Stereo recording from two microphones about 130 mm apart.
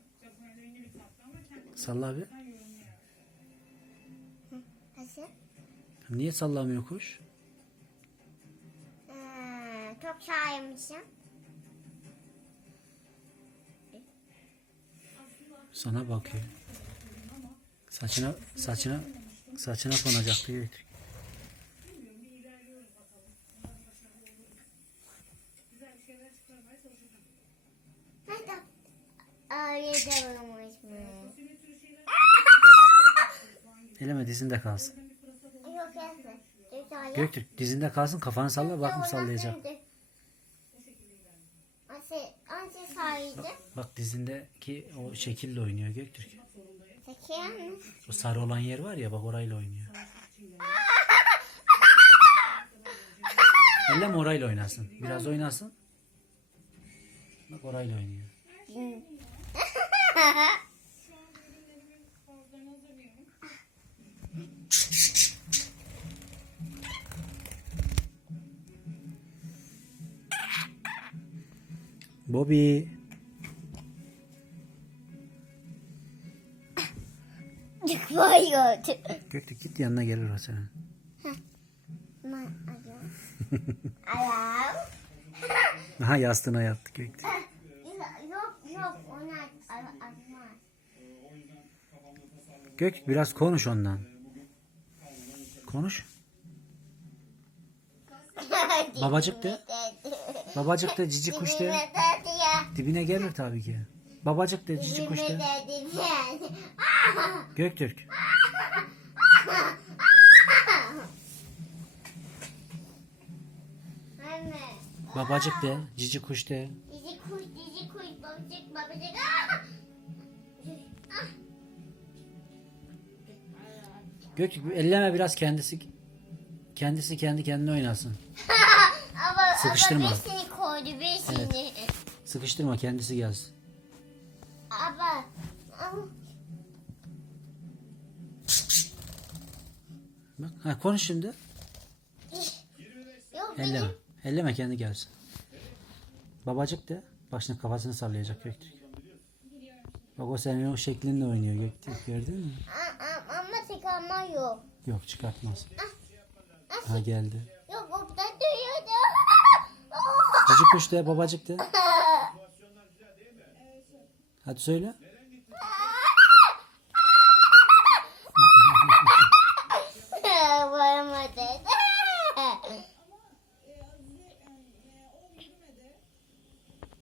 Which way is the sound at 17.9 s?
50° right (ahead or behind).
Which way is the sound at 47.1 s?
50° right (ahead or behind).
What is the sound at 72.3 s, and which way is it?
Speech, 20° right (ahead or behind).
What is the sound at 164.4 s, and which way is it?
Speech, 30° right (ahead or behind).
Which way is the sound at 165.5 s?
25° right (ahead or behind).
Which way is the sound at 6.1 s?
40° right (ahead or behind).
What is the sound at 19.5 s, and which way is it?
Speech, 30° right (ahead or behind).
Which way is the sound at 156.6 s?
25° right (ahead or behind).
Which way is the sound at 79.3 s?
20° right (ahead or behind).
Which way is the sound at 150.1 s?
15° right (ahead or behind).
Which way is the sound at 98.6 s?
45° right (ahead or behind).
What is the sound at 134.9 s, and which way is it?
Babbling, 10° right (ahead or behind).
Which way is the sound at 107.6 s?
15° right (ahead or behind).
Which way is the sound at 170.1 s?
25° right (ahead or behind).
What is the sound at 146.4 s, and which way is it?
Speech, 10° right (ahead or behind).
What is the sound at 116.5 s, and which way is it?
A child's voice, 5° right (ahead or behind).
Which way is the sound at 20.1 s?
20° right (ahead or behind).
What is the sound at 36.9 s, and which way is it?
Speech, 30° right (ahead or behind).